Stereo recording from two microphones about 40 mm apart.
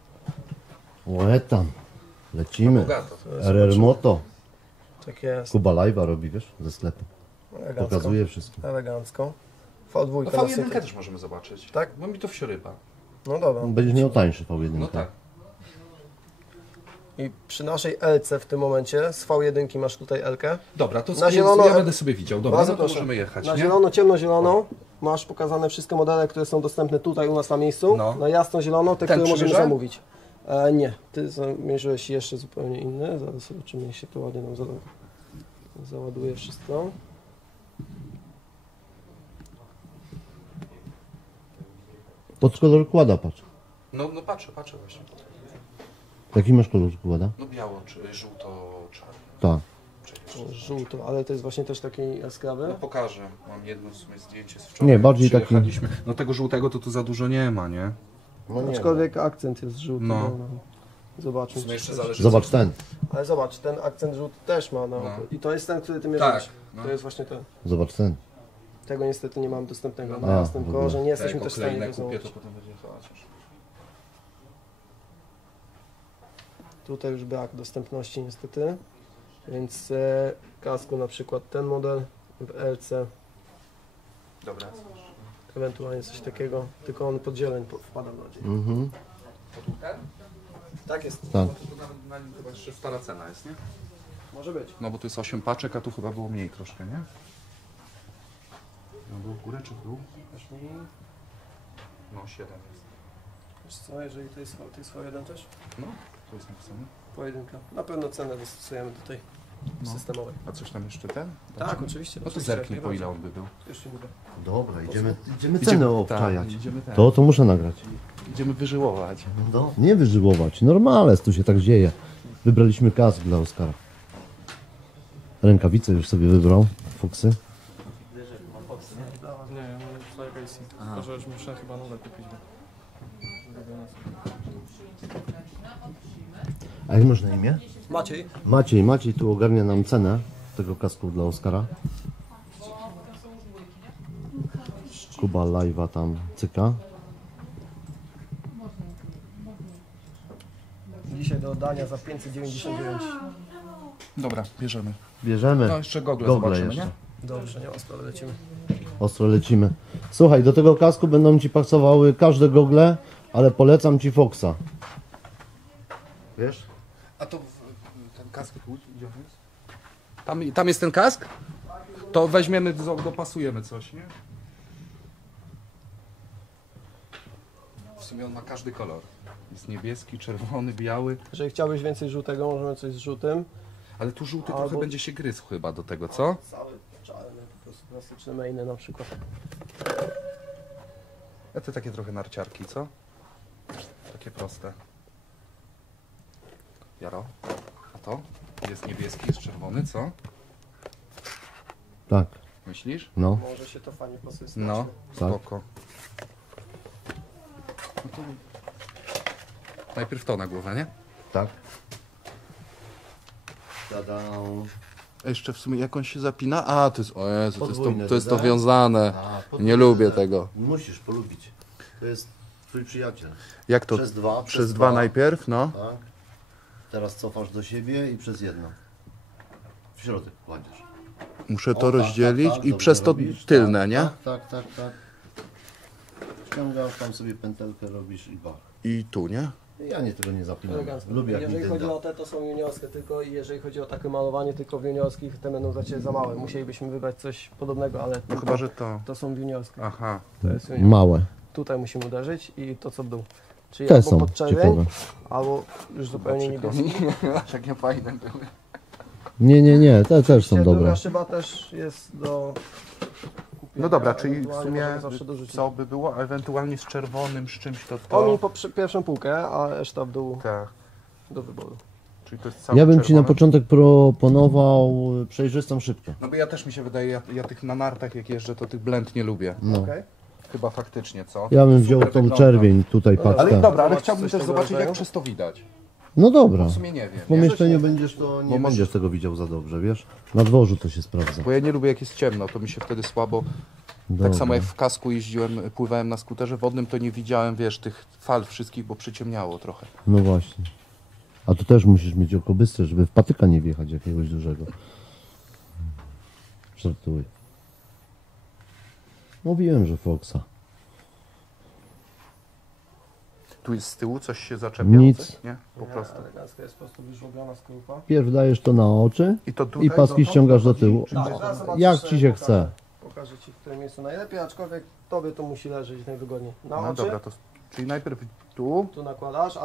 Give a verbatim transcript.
Łe tam, lecimy. Remoto. Tak jest. Kuba live'a robi, wiesz, ze sklepu. Elegancko. Pokazuje wszystko. Elegancko. V dwa. No, V jeden też możemy zobaczyć. Tak? Bo mi to wsioryba. No dobra. Będziesz miał tańszy V jeden. No tak. I przy naszej L-ce w tym momencie z V jeden masz tutaj L-kę. Dobra, to na zielono, ja będę sobie widział. Dobra, no to możemy jechać. Na nie? zielono, ciemno-zielono masz pokazane wszystkie modele, które są dostępne tutaj u nas na miejscu. No. Na jasno-zielono, te, Ten które możemy zamówić. E, nie, ty zamierzyłeś jeszcze zupełnie inny. Zaraz zobaczymy, jak się to ładnie nam załaduje wszystko. Pod kolor kłada, patrz. No, no patrzę, patrzę właśnie. Jaki masz kolor kłada? No biało, czy żółto-czarny. Tak. Żółto, ale to jest właśnie też taki jaskrawy? No pokażę, mam jedno w sumie zdjęcie z wczoraj. Nie, bardziej taki... No tego żółtego to tu za dużo nie ma, nie? No nie Aczkolwiek ma. akcent jest żółty. No. No. Zobaczmy. Zobacz ten. Ale zobacz, ten akcent żółty też ma. No. No. I to jest ten, który ty mierzysz. Tak. No. To jest właśnie ten. Zobacz ten. Tego niestety nie mam dostępnego no. na jasnym kolorze. Nie jesteśmy też w stanie go zamówić. Tutaj już brak dostępności niestety. Więc e, kasku na przykład ten model w L-ce. Dobra. Ewentualnie coś takiego, tylko on pod zieleń wpada bardziej. Mhm. Tak jest. Tak. No to nawet na nim chyba jeszcze stara cena jest, nie? Może być. No bo to jest osiem paczek, a tu chyba było mniej troszkę, nie? No było w górę czy w dół? No siedem jest. Wiesz co, jeżeli to jest, to jest V jeden też? No, to jest napisane. Pojedynka. Na pewno cenę dostosujemy tutaj no. systemowej. A coś tam jeszcze ten? Tak, tak oczywiście. No to zerknij, po ile on by był. Już nie mówię. Dobra, idziemy, idziemy cenę obczajać. Tak, to, to muszę nagrać. Idziemy wyżyłować. No, nie wyżyłować, normalne, tu się tak dzieje. Wybraliśmy kask dla Oskara. Rękawice już sobie wybrał, fuksy. Nie, ja mam Fly Racing. Może już muszę chyba nowe kupić. A jak masz na imię? Maciej. Maciej, Maciej tu ogarnia nam cenę tego kasku dla Oskara. Kuba live'a tam cyka. Dzisiaj do oddania za pięćset dziewięćdziesiąt dziewięć. Dobra, bierzemy. Bierzemy. No jeszcze gogle, gogle zobaczymy, jeszcze. Nie? Dobrze, nie ostro lecimy. Ostro lecimy. Słuchaj, do tego kasku będą ci pasowały każde gogle, ale polecam ci Foxa. Wiesz? A to w, ten kask tu gdzie on jest? Tam, tam jest ten kask? To weźmiemy, dopasujemy coś, nie? W sumie on ma każdy kolor. Jest niebieski, czerwony, biały. Jeżeli chciałbyś więcej żółtego, możemy coś z żółtym. Ale tu żółty Albo... trochę będzie się gryzł chyba do tego, co? Cały czarny, po prostu klasyczne mainy na przykład. A te takie trochę narciarki, co? Takie proste. Jaro, a to? Jest niebieski, jest czerwony, co? Tak. Myślisz? No. Może się to fajnie pasuje. No, spoko. No to... Najpierw to na głowę, nie? Tak. Tada. Jeszcze w sumie jak on się zapina? A, to jest, o Jezu, to jest to, to, jest to wiązane. A, nie lubię tego. Musisz polubić. To jest twój przyjaciel. Jak to? Przez dwa. Przez, przez dwa, dwa najpierw, no. Tak. Teraz cofasz do siebie i przez jedno. W środek kładziesz. Muszę to o, rozdzielić tak, tak, tak, i przez to robisz, tylne, tak, nie? Tak, tak, tak, tak. Ściągasz, tam sobie pętelkę robisz i bar. I tu, nie? Ja nie tego nie zapinam. Lubię jak jeżeli chodzi o te, to są juniorskie, tylko jeżeli chodzi o takie malowanie tylko w juniorskich, te będą za Ciebie za małe. Musielibyśmy wybrać coś podobnego, ale no chyba, że to. To są juniorskie. Aha. To jest junior. Małe. Tutaj musimy uderzyć i to co w dół. Czyli te albo pod czerwień, albo już zupełnie niebieski. Jakie fajne były. Nie, nie, nie, te też są dobre. Druga szyba też jest do kupienia. No dobra, czyli w sumie co by było, ewentualnie z czerwonym, z czymś to to... Omiń po pierwszą półkę, a reszta w dół tak. Do wyboru. Czyli to jest cały ja bym czerwony. Ci na początek proponował przejrzystą szybkę. No bo ja też mi się wydaje, ja, ja tych na nartach jak jeżdżę, to tych blend nie lubię. No. Okay. Chyba faktycznie, co? Ja bym wziął tą wygląda. Czerwień tutaj, no, patrz. Ale dobra, ale chciałbym też zobaczyć rodzaju? Jak przez to widać. No dobra, w sumie nie wiem. W pomieszczeniu nie będziesz to nie będziesz tego widział za dobrze, wiesz? Na dworzu to się sprawdza. Bo ja nie lubię jak jest ciemno, to mi się wtedy słabo... Dobra. Tak samo jak w kasku jeździłem, pływałem na skuterze wodnym, to nie widziałem, wiesz, tych fal wszystkich, bo przyciemniało trochę. No właśnie. A tu też musisz mieć oko bystre, żeby w patyka nie wjechać jakiegoś dużego. Żartuję. Mówiłem, że Foxa. Tu jest z tyłu coś się zaczepia? Nic. Coś? Nie? Po nie, prostu. Elegancka jest po prostu wyżłobiona skorupa. Pierw dajesz to na oczy i, to i paski ściągasz do tyłu. Tak, jak ci się chce. Pokażę Ci, w którym miejscu najlepiej, aczkolwiek Tobie to musi leżeć najwygodniej. Na no oczy. Dobra, to czyli najpierw tu. Tu nakładasz.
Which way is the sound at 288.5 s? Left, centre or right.
Centre.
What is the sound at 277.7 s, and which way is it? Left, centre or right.
Speech, left.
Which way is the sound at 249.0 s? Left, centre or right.
Centre.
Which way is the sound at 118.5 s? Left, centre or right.
Centre.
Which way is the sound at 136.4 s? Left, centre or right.
Centre.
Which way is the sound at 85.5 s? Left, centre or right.
Centre.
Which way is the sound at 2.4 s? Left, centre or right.
Centre.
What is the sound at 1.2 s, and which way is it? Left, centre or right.
Speech, centre.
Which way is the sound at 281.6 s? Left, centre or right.
Centre.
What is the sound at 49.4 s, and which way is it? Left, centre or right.
Speech, centre.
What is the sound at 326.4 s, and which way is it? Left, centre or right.
Speech, centre.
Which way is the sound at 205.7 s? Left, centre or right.
Centre.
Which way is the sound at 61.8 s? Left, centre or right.
Centre.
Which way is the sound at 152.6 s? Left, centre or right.
Centre.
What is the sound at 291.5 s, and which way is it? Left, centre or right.
Speech, left.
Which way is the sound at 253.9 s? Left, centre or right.
Centre.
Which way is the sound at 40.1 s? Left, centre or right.
Centre.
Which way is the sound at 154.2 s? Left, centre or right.
Centre.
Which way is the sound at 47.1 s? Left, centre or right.
Centre.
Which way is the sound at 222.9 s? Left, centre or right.
Centre.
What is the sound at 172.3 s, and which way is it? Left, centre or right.
A man's voice, left.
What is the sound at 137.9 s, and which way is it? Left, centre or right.
Speech, centre.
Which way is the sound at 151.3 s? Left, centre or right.
Centre.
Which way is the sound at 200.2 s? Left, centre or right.
Centre.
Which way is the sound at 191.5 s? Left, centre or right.
Centre.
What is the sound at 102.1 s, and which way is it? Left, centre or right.
Speech, centre.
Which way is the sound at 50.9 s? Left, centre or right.
Centre.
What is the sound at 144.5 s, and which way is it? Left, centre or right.
Speech, centre.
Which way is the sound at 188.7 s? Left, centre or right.
Right.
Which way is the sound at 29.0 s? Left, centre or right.
Centre.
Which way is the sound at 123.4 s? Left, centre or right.
Centre.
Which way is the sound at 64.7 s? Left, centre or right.
Left.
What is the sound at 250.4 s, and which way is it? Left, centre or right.
Speech, centre.